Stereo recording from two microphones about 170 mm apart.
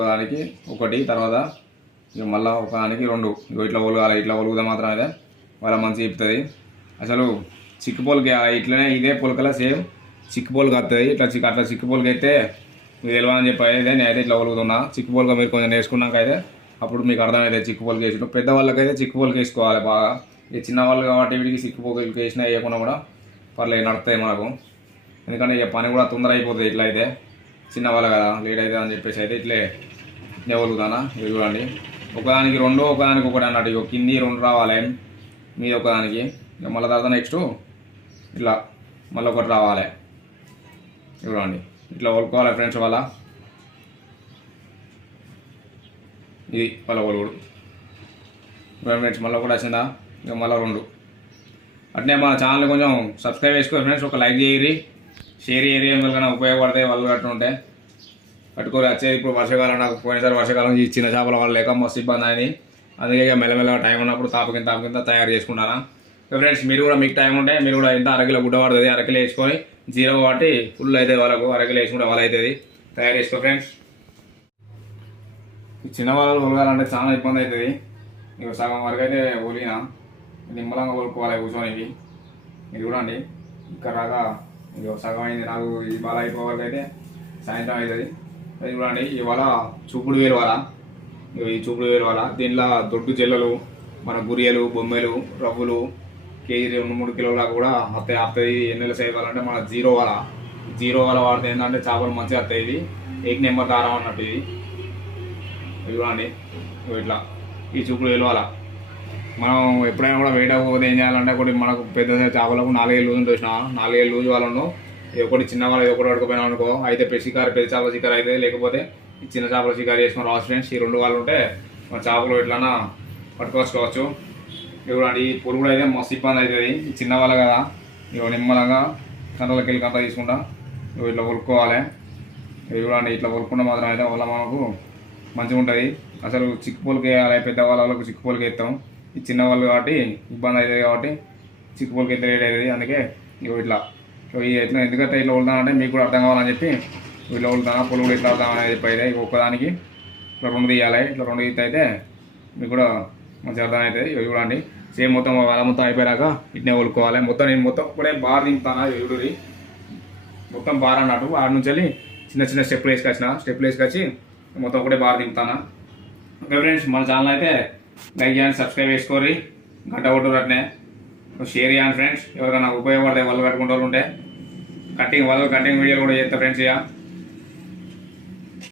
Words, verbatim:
దానికి ఒకటి తర్వాత ఇక మళ్ళీ ఒక దానికి రెండు ఇట్లా ఒలగాలి. ఇట్లా ఒలుగుదా మాత్రం అదే వాళ్ళ మంచిగా చెప్తుంది. అసలు చిక్కు పొలకి ఇట్లనే ఇదే పొలకలా సేమ్ చిక్కు పొలకి వస్తుంది. ఇట్లా చిక్కు అట్లా చిక్కు పొలకి అయితే మీరు తెలియని చెప్పి అయితే నేనైతే ఇట్లా ఒలుగుతున్నా. చిక్కు పొలక మీరు కొంచెం నేర్చుకున్నాక అయితే అప్పుడు మీకు అర్థమైతే చిక్కు పొలకి వేసిన పెద్దవాళ్ళకైతే చిక్కు పొలకి వేసుకోవాలి బాగా. ఈ చిన్నవాళ్ళు కాబట్టి వీడికి చిక్కు పొలకి వేసినా వేయకుండా కూడా పర్లేదు నడుస్తాయి మనకు. ఎందుకంటే ఇక పని కూడా తొందర అయిపోతుంది. ఇట్లా అయితే చిన్నవాళ్ళు కదా లేట్ అవుతుంది అని చెప్పేసి అయితే ఇట్లే ఒలుగుతానా. ఇది చూడండి ఒకదానికి రెండు ఒకదానికి ఒకటి అన్నట్టు. ఇక కింది రెండు రావాలి మీద ఒకదానికి. ఇక మళ్ళీ తర్వాత నెక్స్ట్ ఇట్లా మళ్ళీ ఒకటి రావాలి. చూడండి ఇట్లా ఒలుకోవాలి ఫ్రెండ్స్. వాళ్ళ ఇది వాళ్ళ ఒలుగుడు ఫ్రెండ్స్. మళ్ళీ ఒకటి వచ్చిందా ఇక మళ్ళీ రెండు. అట్నే మన ఛానల్ కొంచెం సబ్స్క్రైబ్ చేసుకోండి ఫ్రెండ్స్. ఒక లైక్ చేయరి, షేర్ చేయరి, ఎవరికైనా ఉపయోగపడతాయి వాళ్ళు అట్లా ఉంటాయి పట్టుకోరు. వచ్చేది ఇప్పుడు వర్షాకాలం. నాకు పోయినసారి వర్షాకాలం ఈ చిన్న చేపల వాళ్ళు లేక మస్తు ఇబ్బంది అయింది. అందుకే ఇక మెల్లమెల్లగా టైం ఉన్నప్పుడు తాపకింత తాపకింత తయారు చేసుకుంటాను. ఫ్రెండ్స్ మీరు కూడా మీకు టైం ఉంటే మీరు కూడా ఎంత అరకిలో గుడ్డ పడుతుంది అరకిలో వేసుకొని జీరో వాటి ఫుల్ అయితే వాళ్ళకు అరకిలో వేసుకుంటే వాళ్ళు అవుతుంది తయారు చేసుకో ఫ్రెండ్స్. చిన్న వాళ్ళు ఒలగాలంటే చాలా ఇబ్బంది అవుతుంది. ఇక సగం వరకు అయితే ఒలిగిన నిమ్మలంగా ఒలుకోవాలి కూర్చోనికి. ఇది చూడండి ఇక్కడ రాగా ఇక సగం అయింది. నాకు ఈ బాల అయిపోయే వరకు అయితే సాయంత్రం అవుతుంది. అది చూడండి ఇవాళ చూపుడు వేలు వల. ఈ చూపుడు వేలు వల దీనిలో దొడ్డు చెల్లలు మన గురియలు బొమ్మెలు రవ్వులు కేజీ రెండు మూడు కిలోల దాకా కూడా వస్తాయి. వస్తాయి ఎన్నెల సేవాలంటే మన జీరో వల. జీరో వల వాడితే ఏంటంటే చేపలు మంచిగా వస్తాయి. ఇది ఏక్ నెంబర్ దారం అన్నట్టు. ఇది చూడండి ఇట్లా ఈ చూపుడు వేలు వల. మనం ఎప్పుడైనా కూడా వెయిట్ అవ్వకపోతే ఏం చేయాలంటే ఒకటి మనకు పెద్ద చేపలకు నాలుగైదు లూజులు చూసినా నాలుగైదు లూజు వాళ్ళను ఒకటి చిన్న వాళ్ళు ఒకటి పడుకోపోయినా అనుకో అయితే పెద్ద షికారు పెద్ద చేపల షికారు అయితే లేకపోతే ఈ చిన్న చేపల షికారు చేసుకుని రావచ్చు ఫ్రెండ్స్. ఈ రెండు వాళ్ళు ఉంటే మన చేపలు ఎట్లన్నా పట్టుకోవచ్చుకోవచ్చు. చూడండి ఈ పొరుగుడు అయితే మస్తు ఇబ్బంది అవుతుంది. చిన్న వాళ్ళు కదా ఇక నిమ్మలంగా కంటలకి వెళ్ళి కంట తీసుకుంటా ఇట్లా కొలుక్కోవాలి. చూడండి ఇట్లా కొలుక్కుంటే మాత్రం అయితే వల్ల మనకు మంచిగా ఉంటుంది. అసలు చిక్కు పొలకి వేయాలి. పెద్ద వాళ్ళకు చిక్కు పొలకి వేస్తాం. ఈ చిన్న వాళ్ళు కాబట్టి ఇబ్బంది అవుతుంది కాబట్టి చిక్కు పొలకి అయితే రేట్ అవుతుంది. అందుకే ఇక ఇట్లా ఇట్లా ఎందుకంటే ఇట్లా వదులుతానంటే మీకు కూడా అర్థం కావాలని చెప్పి ఇట్లా వదులుతాను. పొలుగులు ఇట్లా వద్దామని చెప్పి అయితే ఇక ఒక్కదానికి ఇట్లా రెండు తీయాలి. ఇట్లా రెండు తీస్తే అయితే మీకు కూడా మంచిగా అర్థం అవుతుంది. ఇవి చూడండి సేమ్ మొత్తం వాళ్ళ మొత్తం అయిపోయాక ఇట్నే వదులుకోవాలి. మొత్తం నేను మొత్తం ఇప్పుడే బార్ దింపుతాను. ఎదురుది మొత్తం బార్ అన్నట్టు ఆడ నుంచి వెళ్ళి చిన్న చిన్న స్టెప్లు వేసుకొచ్చిన స్టెప్లు వేసుకొచ్చి మొత్తం ఒకటే బార్ దింపుతాను. ఓకే ఫ్రెండ్స్ మన ఛానల్ అయితే లైక్ చేయండి, సబ్స్క్రైబ్ చేసుకోరి, గంట కొట్టరు అట్నే షేర్ చేయండి ఫ్రెండ్స్. ఎవరైనా ఉపయోగపడతాయి వాళ్ళు కట్టుకుంటూ ఉంటే కటింగ్ వాళ్ళు కటింగ్ వీడియోలు కూడా చేస్తా ఫ్రెండ్స్. ఇక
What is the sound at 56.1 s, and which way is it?
A man's voice, 40° left (ahead or behind).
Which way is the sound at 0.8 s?
40° left (ahead or behind).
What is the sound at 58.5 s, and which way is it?
Speech, 40° left (ahead or behind).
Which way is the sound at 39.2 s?
30° left (ahead or behind).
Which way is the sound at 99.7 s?
45° left (ahead or behind).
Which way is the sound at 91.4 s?
35° left (ahead or behind).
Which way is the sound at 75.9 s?
35° left (ahead or behind).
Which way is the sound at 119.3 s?
35° left (ahead or behind).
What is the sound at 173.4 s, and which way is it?
Speech, 50° left (ahead or behind).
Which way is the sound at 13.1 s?
45° left (ahead or behind).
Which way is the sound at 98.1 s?
60° left (ahead or behind).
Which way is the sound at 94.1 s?
40° left (ahead or behind).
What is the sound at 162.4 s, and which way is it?
Speech, 65° left (ahead or behind).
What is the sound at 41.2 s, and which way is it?
A man's voice, 35° left (ahead or behind).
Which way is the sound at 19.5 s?
30° left (ahead or behind).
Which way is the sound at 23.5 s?
30° left (ahead or behind).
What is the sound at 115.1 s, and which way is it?
A man's voice, 50° left (ahead or behind).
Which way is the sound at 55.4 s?
60° left (ahead or behind).